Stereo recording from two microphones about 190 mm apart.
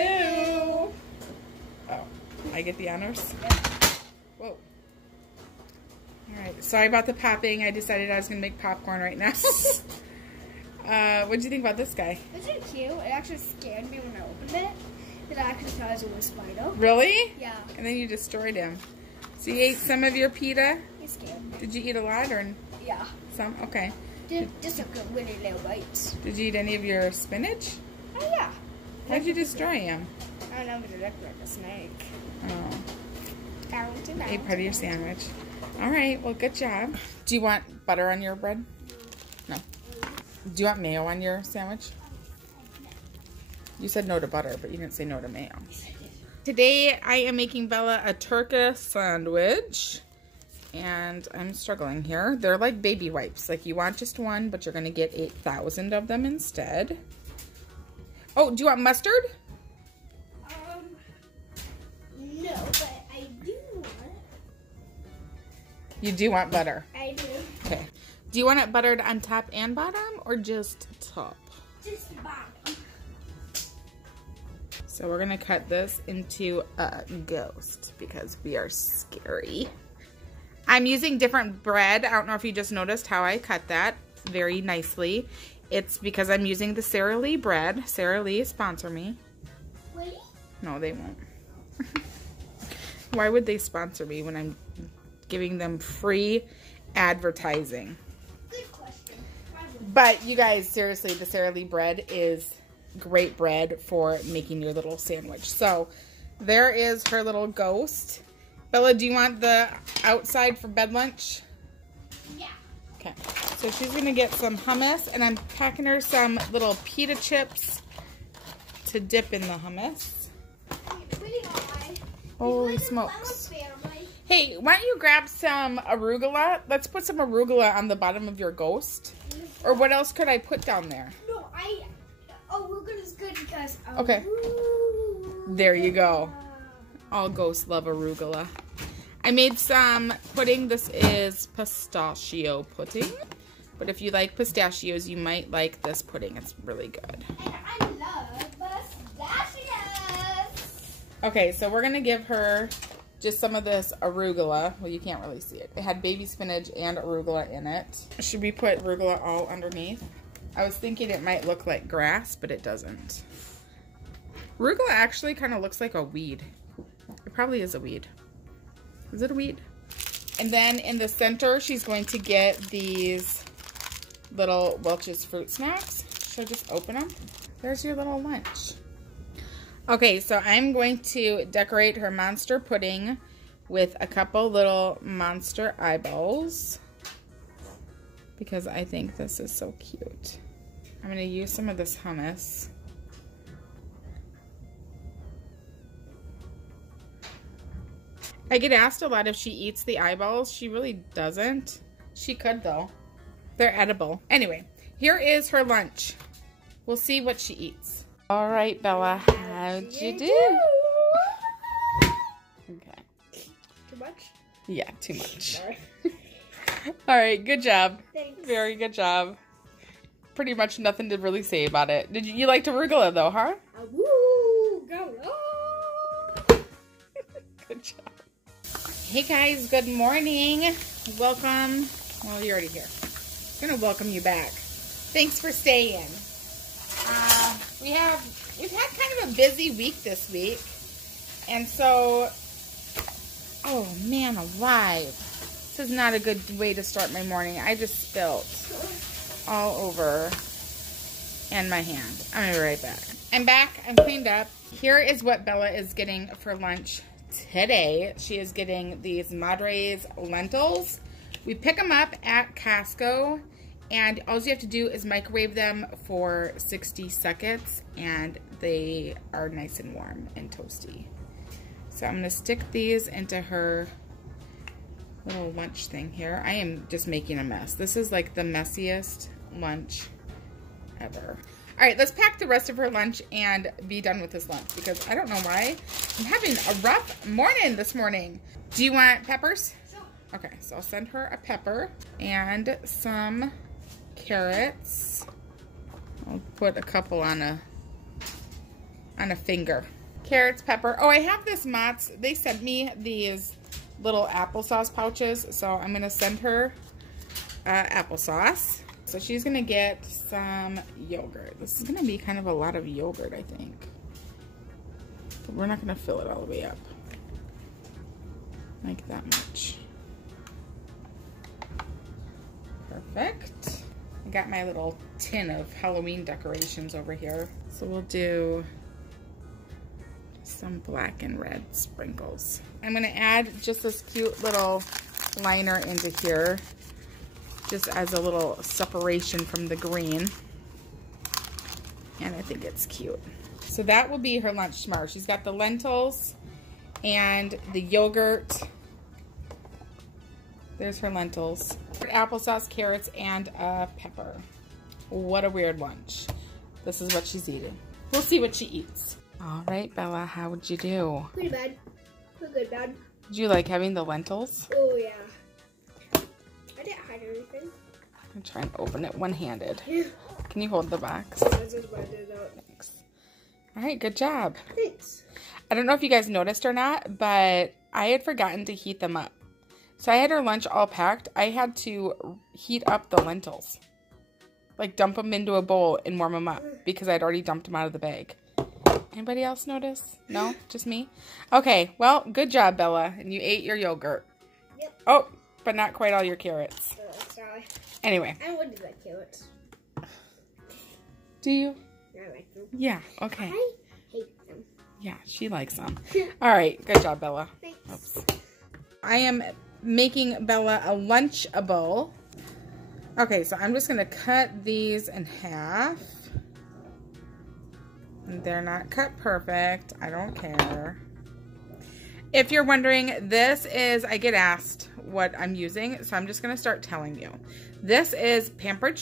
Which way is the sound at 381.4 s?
5° right (ahead or behind).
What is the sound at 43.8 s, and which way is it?
Speech, 20° right (ahead or behind).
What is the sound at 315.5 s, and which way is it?
Speech, 50° left (ahead or behind).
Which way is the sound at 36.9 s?
30° right (ahead or behind).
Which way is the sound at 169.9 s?
35° right (ahead or behind).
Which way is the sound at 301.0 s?
35° right (ahead or behind).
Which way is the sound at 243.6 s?
35° right (ahead or behind).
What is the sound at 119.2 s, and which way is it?
Speech, 40° left (ahead or behind).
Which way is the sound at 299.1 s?
50° left (ahead or behind).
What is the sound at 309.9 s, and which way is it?
Speech, 45° left (ahead or behind).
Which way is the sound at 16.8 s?
45° left (ahead or behind).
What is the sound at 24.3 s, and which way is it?
Speech, 50° right (ahead or behind).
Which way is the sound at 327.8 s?
45° right (ahead or behind).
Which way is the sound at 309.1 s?
50° left (ahead or behind).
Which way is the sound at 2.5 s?
40° left (ahead or behind).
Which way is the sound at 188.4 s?
30° right (ahead or behind).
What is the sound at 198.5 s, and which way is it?
A woman's voice, 35° right (ahead or behind).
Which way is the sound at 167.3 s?
55° right (ahead or behind).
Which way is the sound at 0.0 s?
35° left (ahead or behind).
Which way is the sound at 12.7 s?
45° right (ahead or behind).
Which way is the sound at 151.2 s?
30° left (ahead or behind).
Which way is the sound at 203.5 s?
35° right (ahead or behind).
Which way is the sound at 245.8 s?
5° right (ahead or behind).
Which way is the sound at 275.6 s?
50° left (ahead or behind).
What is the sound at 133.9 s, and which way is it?
A woman's voice, 25° right (ahead or behind).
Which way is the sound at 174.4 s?
30° right (ahead or behind).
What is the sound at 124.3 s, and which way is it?
A woman's voice, 30° left (ahead or behind).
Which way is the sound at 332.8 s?
50° left (ahead or behind).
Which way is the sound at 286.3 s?
60° right (ahead or behind).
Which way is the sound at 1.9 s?
40° left (ahead or behind).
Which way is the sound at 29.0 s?
45° left (ahead or behind).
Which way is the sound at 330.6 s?
50° right (ahead or behind).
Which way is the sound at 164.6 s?
60° right (ahead or behind).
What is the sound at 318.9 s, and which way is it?
Speech, 50° left (ahead or behind).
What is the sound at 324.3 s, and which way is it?
A woman's voice, 55° right (ahead or behind).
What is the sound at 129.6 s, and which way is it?
A woman's voice, 40° right (ahead or behind).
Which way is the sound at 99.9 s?
15° right (ahead or behind).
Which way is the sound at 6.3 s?
50° left (ahead or behind).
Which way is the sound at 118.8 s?
40° left (ahead or behind).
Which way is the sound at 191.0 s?
60° right (ahead or behind).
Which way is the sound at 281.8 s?
50° right (ahead or behind).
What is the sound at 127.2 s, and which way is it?
A woman's voice, 35° right (ahead or behind).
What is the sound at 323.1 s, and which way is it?
Speech, 55° left (ahead or behind).